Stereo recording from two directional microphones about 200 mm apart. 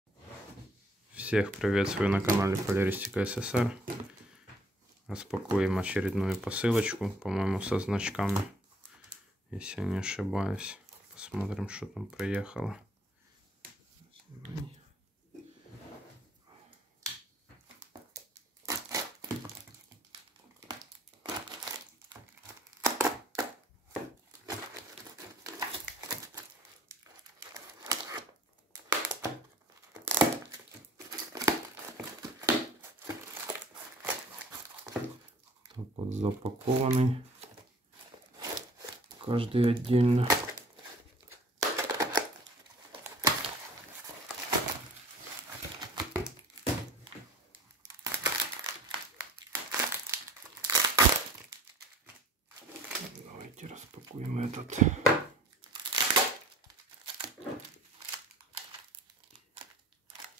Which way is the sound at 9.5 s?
5° right (ahead or behind).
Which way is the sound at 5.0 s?
5° right (ahead or behind).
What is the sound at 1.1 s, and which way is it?
Speech, 5° right (ahead or behind).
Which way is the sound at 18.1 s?
15° right (ahead or behind).